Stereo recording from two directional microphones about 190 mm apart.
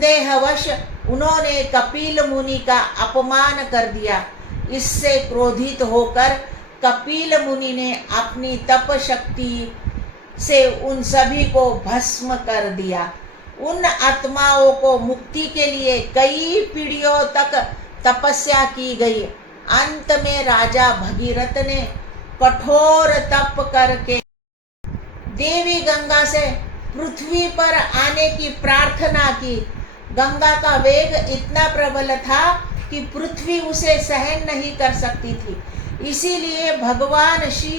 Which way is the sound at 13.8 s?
10° left (ahead or behind).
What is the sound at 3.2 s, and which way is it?
A woman's voice, 10° left (ahead or behind).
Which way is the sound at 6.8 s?
15° left (ahead or behind).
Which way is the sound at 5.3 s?
15° left (ahead or behind).